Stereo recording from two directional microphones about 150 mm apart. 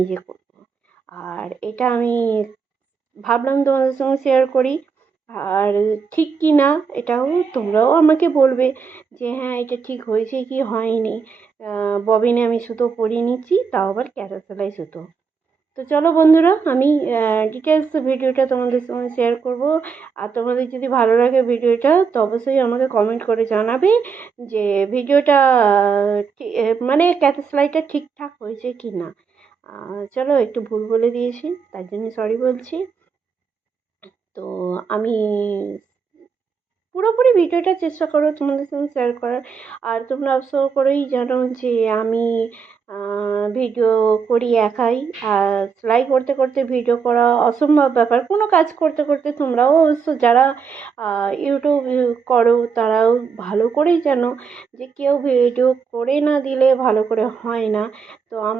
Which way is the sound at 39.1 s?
10° left (ahead or behind).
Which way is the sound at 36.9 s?
10° left (ahead or behind).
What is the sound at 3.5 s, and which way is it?
Speech, 15° left (ahead or behind).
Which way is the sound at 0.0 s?
10° left (ahead or behind).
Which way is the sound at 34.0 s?
10° left (ahead or behind).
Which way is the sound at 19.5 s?
10° left (ahead or behind).